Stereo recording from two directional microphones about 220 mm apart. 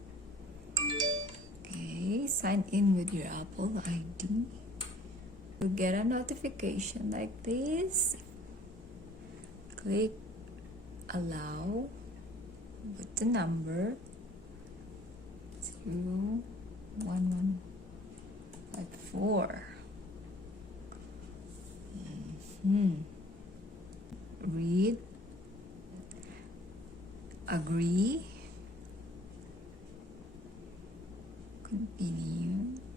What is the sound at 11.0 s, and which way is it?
A woman's voice, 40° right (ahead or behind).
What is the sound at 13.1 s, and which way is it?
Speech, 50° right (ahead or behind).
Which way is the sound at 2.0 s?
40° right (ahead or behind).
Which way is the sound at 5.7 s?
35° right (ahead or behind).